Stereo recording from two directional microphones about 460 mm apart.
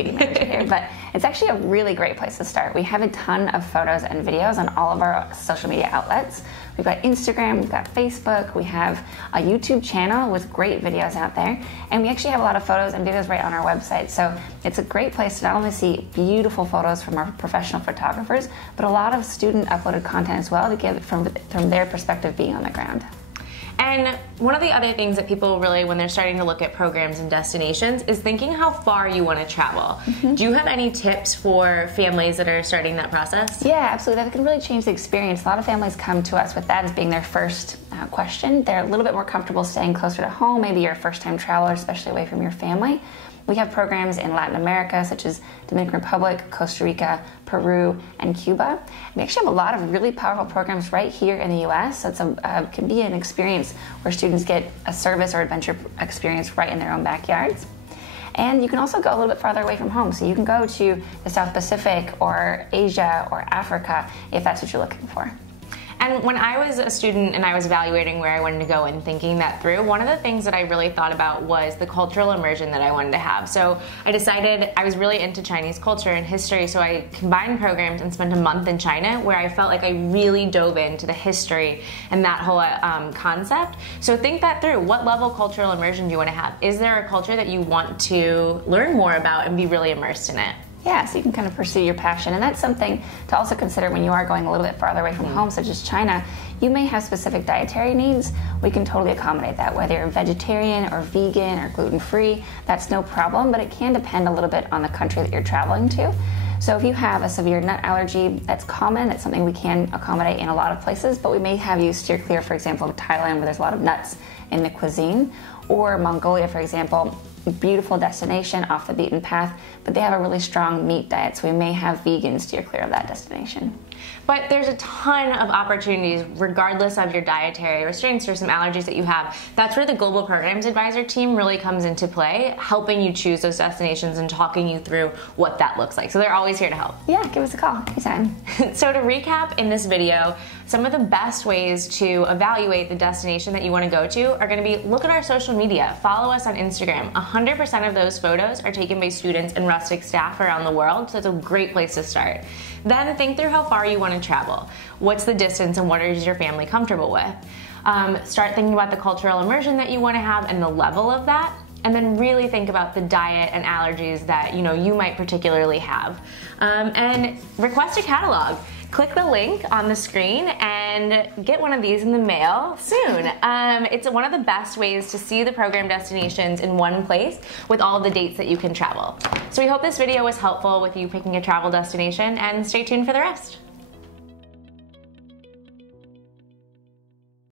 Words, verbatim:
manager here, but it's actually a really great place to start. We have a ton of photos and videos on all of our social media outlets. We've got Instagram, we've got Facebook, we have a YouTube channel with great videos out there, and we actually have a lot of photos and videos right on our website. So it's a great place to not only see beautiful photos from our professional photographers, but a lot of student uploaded content as well to give from, from their perspective being on the ground. And one of the other things that people really, when they're starting to look at programs and destinations, is thinking how far you want to travel. Mm-hmm. Do you have any tips for families that are starting that process? Yeah, absolutely. That can really change the experience. A lot of families come to us with that as being their first uh, question. They're a little bit more comfortable staying closer to home. Maybe you're a first-time traveler, especially away from your family. We have programs in Latin America, such as Dominican Republic, Costa Rica, Peru, and Cuba. We actually have a lot of really powerful programs right here in the U S So it's a, uh, can be an experience where students get a service or adventure experience right in their own backyards. And you can also go a little bit farther away from home. So you can go to the South Pacific or Asia or Africa if that's what you're looking for. And when I was a student and I was evaluating where I wanted to go and thinking that through, one of the things that I really thought about was the cultural immersion that I wanted to have. So I decided I was really into Chinese culture and history, so I combined programs and spent a month in China where I felt like I really dove into the history and that whole um, concept. So think that through. What level of cultural immersion do you want to have? Is there a culture that you want to learn more about and be really immersed in it? Yeah, so you can kind of pursue your passion, and that's something to also consider when you are going a little bit farther away from mm-hmm. home, such as China. You may have specific dietary needs. We can totally accommodate that, whether you're vegetarian or vegan or gluten-free. That's no problem, but it can depend a little bit on the country that you're traveling to. So if you have a severe nut allergy, that's common. That's something we can accommodate in a lot of places, but we may have you steer clear, for example, of Thailand, where there's a lot of nuts in the cuisine, or Mongolia, for example. Beautiful destination off the beaten path, but they have a really strong meat diet, so we may have vegans steer clear of that destination. But there's a ton of opportunities regardless of your dietary restraints or some allergies that you have. That's where the Global Programs Advisor team really comes into play, helping you choose those destinations and talking you through what that looks like. So they're always here to help. Yeah, give us a call anytime. So to recap in this video, some of the best ways to evaluate the destination that you want to go to are going to be look at our social media, follow us on Instagram. one hundred percent of those photos are taken by students and Rustic staff around the world, so it's a great place to start. Then think through how far you want to travel. What's the distance and what is your family comfortable with? Um, start thinking about the cultural immersion that you want to have and the level of that. And then really think about the diet and allergies that you know you might particularly have. Um, and request a catalog. Click the link on the screen and get one of these in the mail soon. Um, it's one of the best ways to see the program destinations in one place with all of the dates that you can travel. So we hope this video was helpful with you picking a travel destination, and stay tuned for the rest.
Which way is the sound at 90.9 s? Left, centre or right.
Left.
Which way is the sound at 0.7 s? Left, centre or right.
Left.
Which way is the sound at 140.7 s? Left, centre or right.
Right.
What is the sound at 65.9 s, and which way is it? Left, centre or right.
A woman's voice, right.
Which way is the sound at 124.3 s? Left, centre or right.
Right.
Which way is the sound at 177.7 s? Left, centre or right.
Right.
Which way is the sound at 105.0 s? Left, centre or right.
Left.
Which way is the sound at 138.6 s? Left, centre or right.
Right.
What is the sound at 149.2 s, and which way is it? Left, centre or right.
A woman's voice, right.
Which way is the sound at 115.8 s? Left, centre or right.
Left.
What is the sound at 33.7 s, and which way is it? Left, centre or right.
Speech, left.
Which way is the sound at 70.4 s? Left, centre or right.
Right.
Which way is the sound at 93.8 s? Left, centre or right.
Left.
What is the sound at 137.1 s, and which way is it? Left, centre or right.
A woman's voice, left.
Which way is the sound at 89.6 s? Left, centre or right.
Right.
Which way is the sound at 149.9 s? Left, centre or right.
Right.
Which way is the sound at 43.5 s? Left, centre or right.
Left.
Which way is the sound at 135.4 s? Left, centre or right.
Right.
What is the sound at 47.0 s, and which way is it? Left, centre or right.
A woman's voice, left.